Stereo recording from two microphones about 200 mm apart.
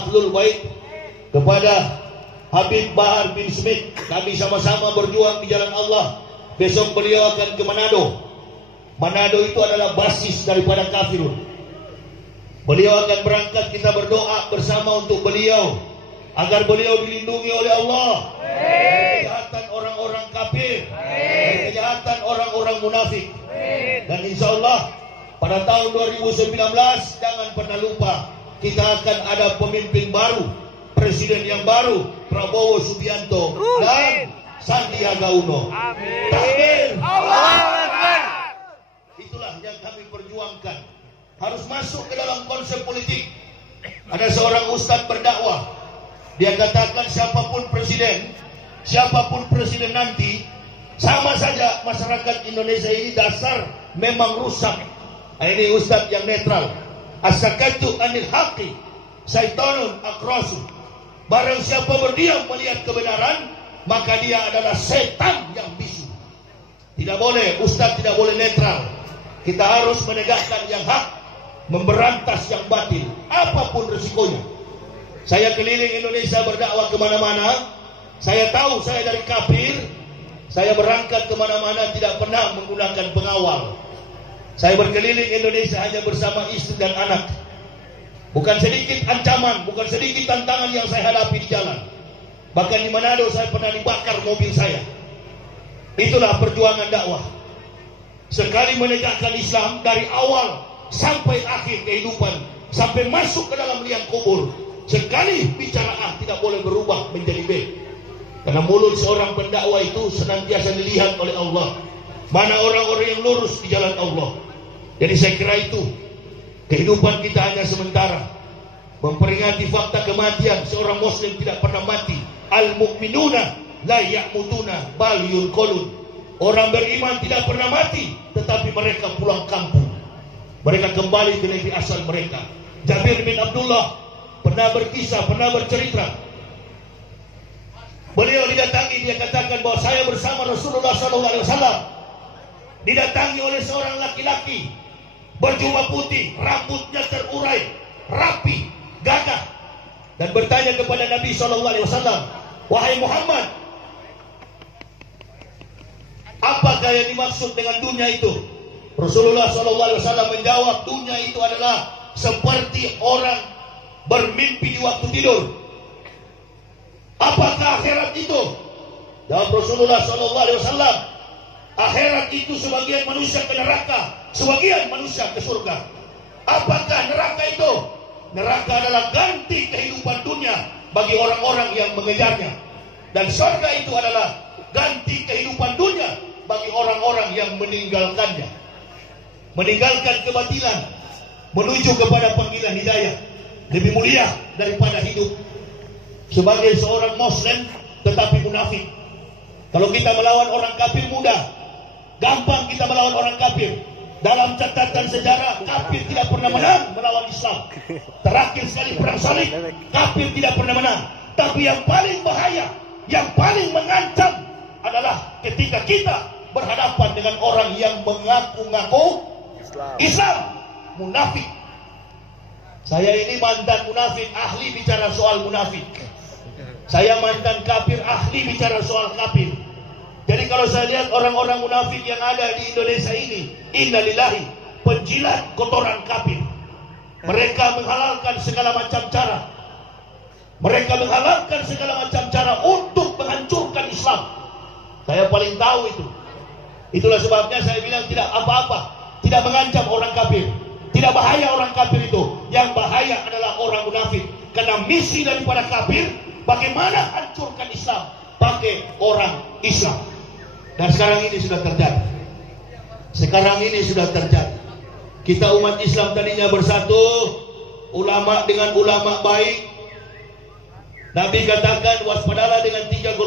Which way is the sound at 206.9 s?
40° left (ahead or behind).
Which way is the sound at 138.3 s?
15° left (ahead or behind).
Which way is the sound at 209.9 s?
35° left (ahead or behind).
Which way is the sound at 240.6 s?
30° left (ahead or behind).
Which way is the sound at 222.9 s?
35° left (ahead or behind).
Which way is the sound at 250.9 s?
30° left (ahead or behind).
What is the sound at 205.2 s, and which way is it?
A man's voice, 35° left (ahead or behind).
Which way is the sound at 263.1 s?
30° left (ahead or behind).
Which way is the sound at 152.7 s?
15° left (ahead or behind).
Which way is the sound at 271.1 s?
30° left (ahead or behind).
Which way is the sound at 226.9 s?
30° left (ahead or behind).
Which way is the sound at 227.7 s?
35° left (ahead or behind).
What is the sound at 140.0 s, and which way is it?
A man's voice, 30° left (ahead or behind).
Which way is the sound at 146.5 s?
30° left (ahead or behind).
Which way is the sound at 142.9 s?
15° left (ahead or behind).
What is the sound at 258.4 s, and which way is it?
A man's voice, 35° left (ahead or behind).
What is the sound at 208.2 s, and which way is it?
A man's voice, 30° left (ahead or behind).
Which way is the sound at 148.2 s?
15° left (ahead or behind).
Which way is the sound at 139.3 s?
15° left (ahead or behind).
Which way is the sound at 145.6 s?
15° left (ahead or behind).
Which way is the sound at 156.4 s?
15° left (ahead or behind).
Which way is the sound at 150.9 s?
15° left (ahead or behind).